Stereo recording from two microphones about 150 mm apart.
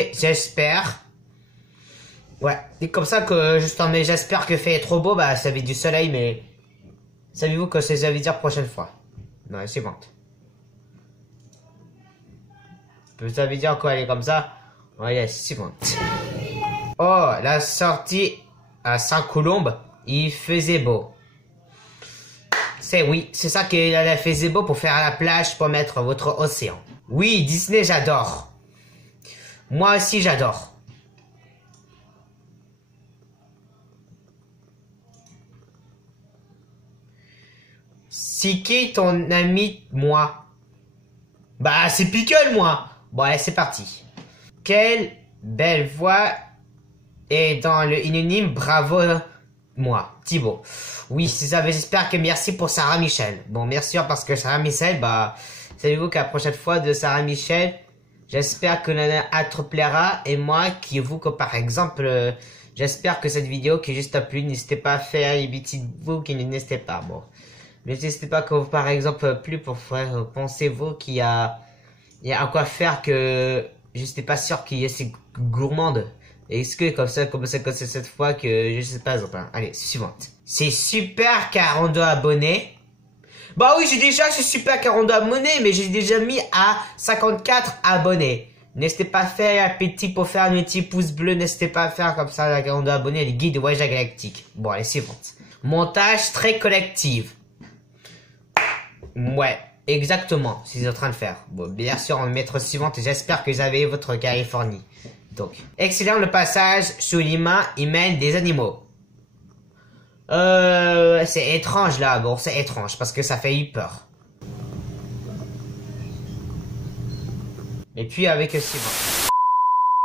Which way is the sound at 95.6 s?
15° left (ahead or behind).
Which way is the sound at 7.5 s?
20° left (ahead or behind).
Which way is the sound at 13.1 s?
10° left (ahead or behind).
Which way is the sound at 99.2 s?
15° left (ahead or behind).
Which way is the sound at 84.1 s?
15° left (ahead or behind).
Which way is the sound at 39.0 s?
15° left (ahead or behind).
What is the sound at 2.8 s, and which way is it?
Speech, 15° left (ahead or behind).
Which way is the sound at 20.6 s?
15° left (ahead or behind).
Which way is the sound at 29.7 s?
15° left (ahead or behind).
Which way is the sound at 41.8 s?
15° left (ahead or behind).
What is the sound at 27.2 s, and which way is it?
Speech, 15° left (ahead or behind).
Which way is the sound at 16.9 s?
15° left (ahead or behind).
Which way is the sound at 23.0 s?
15° left (ahead or behind).